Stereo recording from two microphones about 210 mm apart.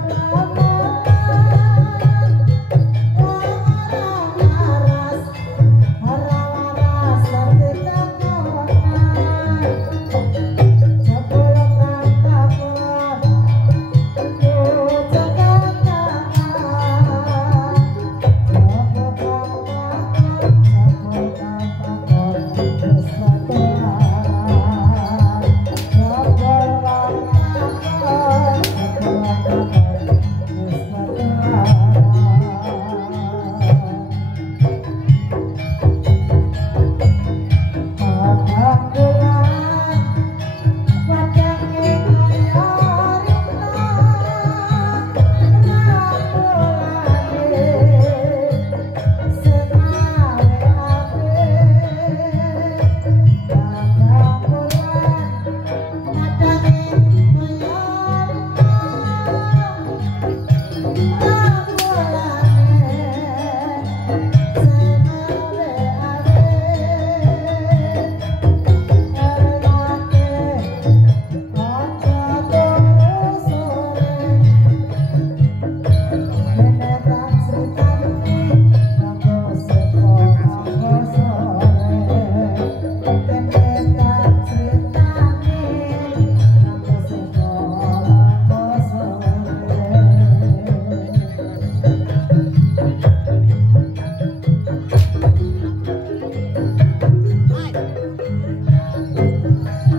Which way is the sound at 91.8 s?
50° left (ahead or behind).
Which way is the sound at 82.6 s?
55° left (ahead or behind).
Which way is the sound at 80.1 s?
50° left (ahead or behind).